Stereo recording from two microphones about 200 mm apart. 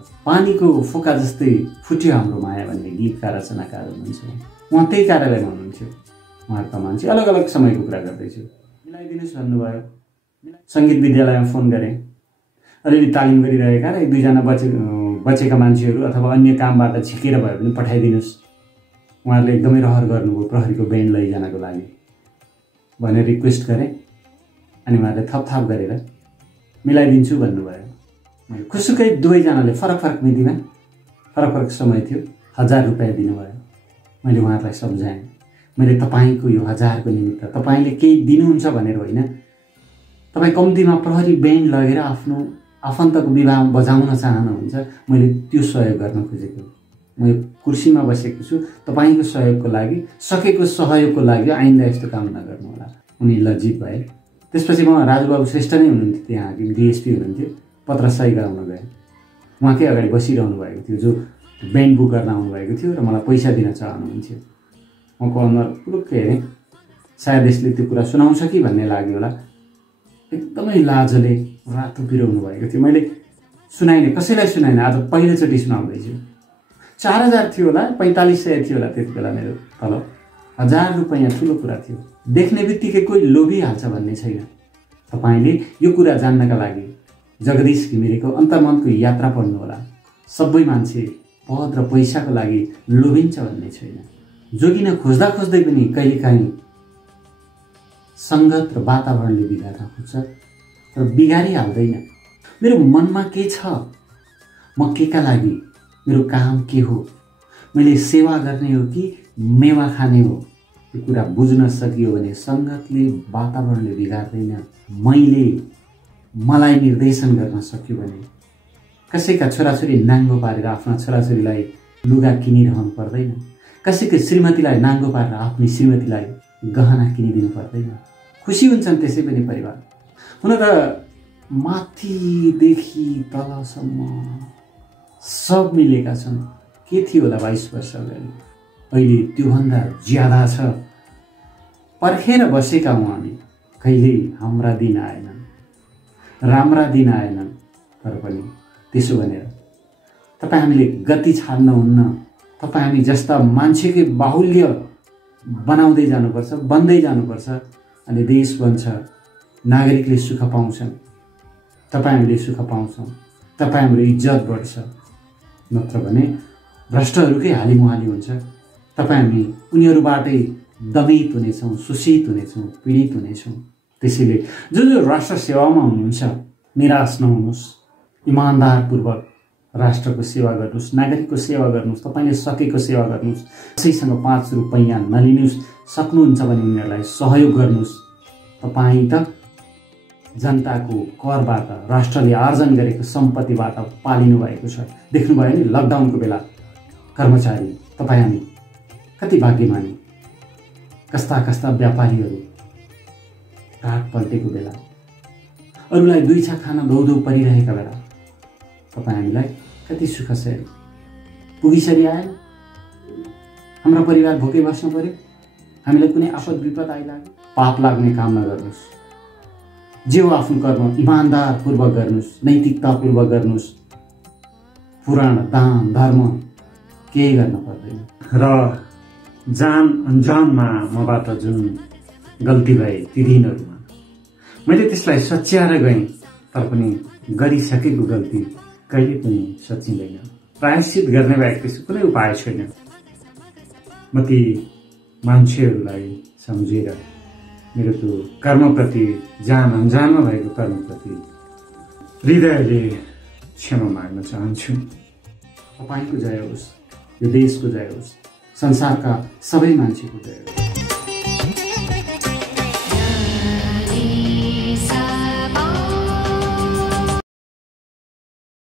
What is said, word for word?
पानीको फोका जस्तै फुट्यो हाम्रो माया भन्ने गीतका रचनाकार हुनुहुन्छ। उहाँ त्यही कार्यालयमा हुनुहुन्थ्यो। उहाँका मान्छे अलग अलग समयको कुरा गर्दैछु। मिलाइदिनुहोस् भन्नुभयो। सङ्गीत विद्यालयमा फोन गरेँ। अलिअलि तालिम गरिरहेका र एक दुईजना बचे बचेका मान्छेहरू अथवा अन्य कामबाट झिकेर भए पनि पठाइदिनुहोस्। उहाँहरूले एकदमै रहर गर्नुभयो प्रहरीको ब्यान्ड लैजानको लागि भनेर रिक्वेस्ट गरेँ। अनि उहाँहरूले थपथाप गरेर मिलाइदिन्छु भन्नुभयो। मैले खुसुकै दुवैजनाले फरक फरक मितिमा फरक फरक समय थियो हजार रुपियाँ दिनुभयो। मैले उहाँहरूलाई सम्झाएँ, मैले तपाईँको यो हजारको निमित्त तपाईँले केही दिनुहुन्छ भनेर होइन, तपाईँ कम्तीमा प्रहरी ब्यान्ड लगेर आफ्नो आफन्तको विवाहमा बजाउन चाहनुहुन्छ, मैले त्यो सहयोग गर्न खोजेको। म कुर्सीमा बसेको छु, तपाईँको सहयोगको लागि सकेको सहयोगको लागि आइन्दा यस्तो काम नगर्नु होला। उनी लज्जित भए। त्यसपछि म राजुबाबु श्रेष्ठ नै हुनुहुन्थ्यो, त्यहाँ डिएसपी हुनुहुन्थ्यो, पत्र सही गराउन गएँ। उहाँकै अगाडि बसिरहनु भएको थियो, जो ब्यान्ड बुक गर्न आउनुभएको थियो र मलाई पैसा दिन चाहनुहुन्थ्यो। म अनुहार पुलुक्कै हेरेँ, सायद यसले त्यो कुरा सुनाउँछ कि भन्ने लाग्यो होला। एकदमै लाजले रातो पिराउनु भएको थियो। मैले सुनाइनँ, कसैलाई सुनाइनँ, आज पहिलोचोटि सुनाउँदैछु। चार हजार थियो होला, पैँतालिस सय थियो होला त्यति बेला मेरो तलब। हजार रुपियाँ ठुलो कुरा थियो। देख्ने बित्तिकै कोही लोभिहाल्छ भन्ने छैन। तपाईँले यो कुरा जान्नका लागि जगदीश घिमिरेको अन्तर्मनको यात्रा पढ्नु होला। सबै मान्छे पद र पैसाको लागि लोभिन्छ भन्ने छैन। जोगिन खोज्दा खोज्दै पनि कहिलेकाहीँ सङ्गत र वातावरणले बिगार्न खोज्छ, तर बिगारिहाल्दैन। मेरो मनमा के छ, म के का लागि, मेरो काम के हो, मैले सेवा गर्ने हो कि मेवा खाने हो, त्यो कुरा बुझ्न सकियो भने सङ्गतले वातावरणले बिगार्दैन। मैले मलाई निर्देशन गर्न सक्यो भने कसैका छोराछोरी नाङ्गो पारेर आफ्ना छोराछोरीलाई लुगा किनिरहनु पर्दैन। कसैको श्रीमतीलाई नाङ्गो पारेर आफ्नी श्रीमतीलाई गहना किनिदिनु पर्दैन। खुसी हुन्छन् त्यसै पनि परिवार। हुन त माथिदेखि तलसम्म सब मिलेका छन्। के थियो होला बाइस वर्ष अगाडि, अहिले त्योभन्दा ज्यादा छ। पर्खेर बसेका हौँ हामी, कहिले हाम्रा दिन आएनन्, राम्रा दिन आएनन्। तर पनि त्यसो भनेर तपाईँ हामीले गति छाड्नुहुन्न। तपाईँ हामी जस्ता मान्छेकै बाहुल्य बनाउँदै जानुपर्छ, बन्दै जानुपर्छ, अनि देश बन्छ, नागरिकले सुख पाउँछन्, तपाईँ हामीले सुख पाउँछौँ, तपाईँ हाम्रो इज्जत बढ्छ। नत्र भने भ्रष्टहरूकै हालिमुहाली हुन्छ। तपाईँ हामी उनीहरूबाटै दमित हुनेछौँ, शोषित हुनेछौँ, पीडित हुनेछौँ। त्यसैले जो जो राष्ट्र सेवामा हुनुहुन्छ, निराश नहुनुहोस्। इमान्दारपूर्वक राष्ट्रको सेवा गर्नुहोस्, नागरिकको सेवा गर्नुहोस्, तपाईँले सकेको सेवा गर्नुहोस्। कसैसँग पाँच रुपैयाँ नलिनुहोस्। सक्नुहुन्छ भने उनीहरूलाई सहयोग गर्नुहोस्। तपाईँ त जनताको करबाट, राष्ट्रले आर्जन गरेको सम्पत्तिबाट पालिनु भएको छ। देख्नुभयो नि लकडाउनको बेला कर्मचारी, तपाईँ हामी कति भाग्यमानी। कस्ता कस्ता व्यापारीहरू घाट पल्टेको बेला, अरूलाई दुई छा खाना दौदौ परिरहेका बेला तपाईँ हामीलाई कति सुख सहयोग पुगिसरी आएन। हाम्रो परिवार भोकै बस्नु पर्यो, हामीलाई कुनै आफत विपद आइलाग्यो। पाप लाग्ने काम नगर्नुहोस्। जे हो आफ्नो कर्म इमान्दारपूर्वक गर्नुहोस्, नैतिकतापूर्वक गर्नुहोस्। पुराण, दान, धर्म केही गर्न पर्दैन। र जान अन्जानमा मबाट जुन गल्ती भए ती दिनहरूमा मैले त्यसलाई सच्याएर गएँ, तर पनि गरिसकेको गल्ती कहिले पनि सचिँदैन। प्रायश्चित गर्ने बाहेक त्यसको कुनै उपाय छैन। म ती मान्छेहरूलाई सम्झेर मेरो त्यो कर्मप्रति, जान अन्जानमा भएको कर्मप्रति हृदयले क्षमा माग्न चाहन्छु। तपाईँको जय होस्, यो देशको जय होस्, संसारका सबै मान्छेको जय होस्।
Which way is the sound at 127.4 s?
Centre (ahead or behind).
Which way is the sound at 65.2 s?
15° left (ahead or behind).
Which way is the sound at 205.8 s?
15° left (ahead or behind).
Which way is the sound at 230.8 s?
Centre (ahead or behind).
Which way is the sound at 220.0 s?
15° left (ahead or behind).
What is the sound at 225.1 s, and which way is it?
Speech, 15° left (ahead or behind).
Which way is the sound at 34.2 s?
15° left (ahead or behind).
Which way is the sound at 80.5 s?
15° left (ahead or behind).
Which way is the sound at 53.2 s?
15° left (ahead or behind).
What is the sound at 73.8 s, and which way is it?
Speech, 15° left (ahead or behind).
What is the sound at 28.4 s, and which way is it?
Speech, 15° left (ahead or behind).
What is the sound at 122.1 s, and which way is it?
Speech, 15° left (ahead or behind).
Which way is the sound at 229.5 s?
10° left (ahead or behind).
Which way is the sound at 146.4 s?
15° left (ahead or behind).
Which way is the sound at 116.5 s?
15° left (ahead or behind).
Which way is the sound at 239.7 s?
10° left (ahead or behind).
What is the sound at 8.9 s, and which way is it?
A man's voice, 15° left (ahead or behind).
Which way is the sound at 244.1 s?
10° left (ahead or behind).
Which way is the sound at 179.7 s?
15° left (ahead or behind).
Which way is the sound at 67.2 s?
15° left (ahead or behind).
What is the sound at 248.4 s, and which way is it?
Speech, 10° left (ahead or behind).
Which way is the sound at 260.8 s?
Centre (ahead or behind).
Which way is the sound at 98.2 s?
15° left (ahead or behind).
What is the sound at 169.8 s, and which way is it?
Speech, 15° left (ahead or behind).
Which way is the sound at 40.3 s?
15° left (ahead or behind).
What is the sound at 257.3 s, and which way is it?
Speech, 15° left (ahead or behind).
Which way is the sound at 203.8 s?
15° left (ahead or behind).